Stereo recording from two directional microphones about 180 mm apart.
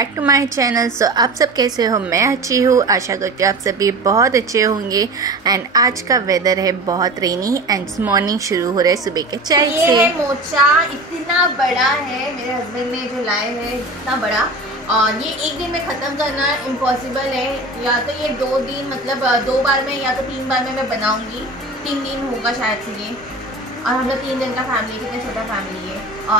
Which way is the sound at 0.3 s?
20° right (ahead or behind).